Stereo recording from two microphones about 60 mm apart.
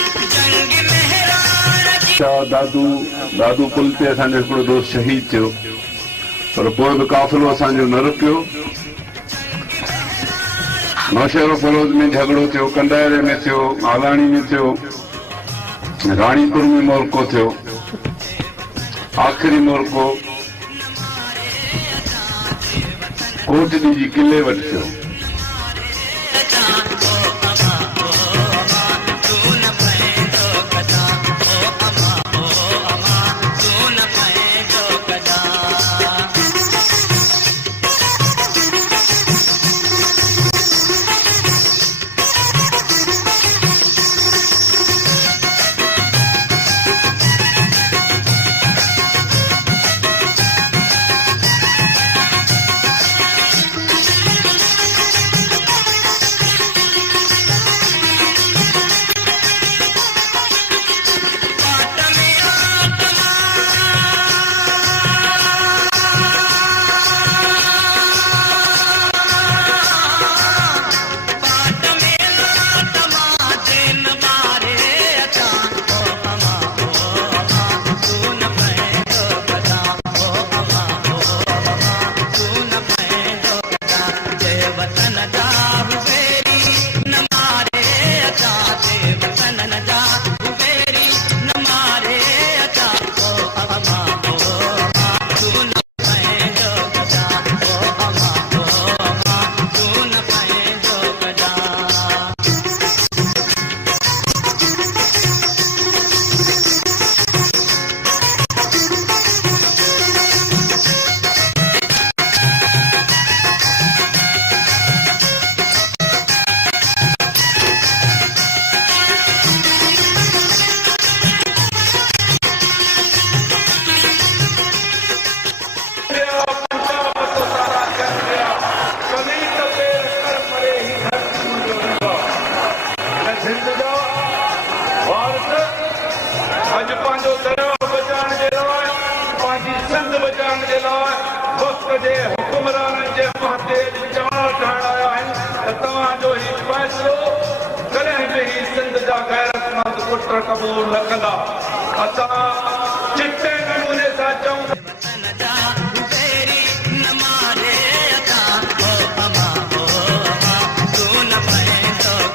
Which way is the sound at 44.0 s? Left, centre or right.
Right.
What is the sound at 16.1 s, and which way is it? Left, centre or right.
A man's voice, centre.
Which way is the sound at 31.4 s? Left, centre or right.
Right.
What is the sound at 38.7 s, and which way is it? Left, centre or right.
Music, right.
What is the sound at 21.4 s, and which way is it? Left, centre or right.
Music, right.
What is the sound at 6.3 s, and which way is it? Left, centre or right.
Music, right.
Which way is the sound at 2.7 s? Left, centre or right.
Right.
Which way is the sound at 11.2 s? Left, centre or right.
Centre.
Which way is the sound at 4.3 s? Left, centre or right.
Right.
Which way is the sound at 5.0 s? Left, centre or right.
Centre.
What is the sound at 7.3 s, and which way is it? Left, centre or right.
A man's voice, centre.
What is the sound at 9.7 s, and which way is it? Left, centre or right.
Music, right.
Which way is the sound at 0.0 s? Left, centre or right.
Right.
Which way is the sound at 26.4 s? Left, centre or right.
Right.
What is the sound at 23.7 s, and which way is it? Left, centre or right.
A man's voice, centre.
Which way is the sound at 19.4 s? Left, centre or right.
Centre.